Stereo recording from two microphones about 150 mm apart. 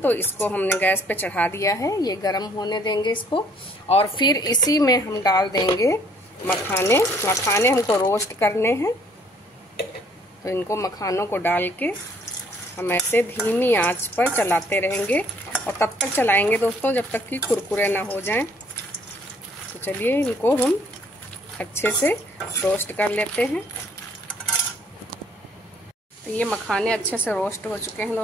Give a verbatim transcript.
तो इसको हमने गैस पे चढ़ा दिया है, ये गरम होने देंगे इसको। और फिर इसी में हम डाल देंगे मखाने। मखाने हमको रोस्ट करने हैं, तो इनको मखानों को डाल के हम ऐसे धीमी आंच पर चलाते रहेंगे और तब तक चलाएंगे दोस्तों जब तक कि कुरकुरे ना हो जाएं। तो चलिए इनको हम अच्छे से रोस्ट कर लेते हैं। तो ये मखाने अच्छे से रोस्ट हो चुके हैं।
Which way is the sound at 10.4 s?
20° left (ahead or behind).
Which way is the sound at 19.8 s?
15° left (ahead or behind).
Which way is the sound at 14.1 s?
10° left (ahead or behind).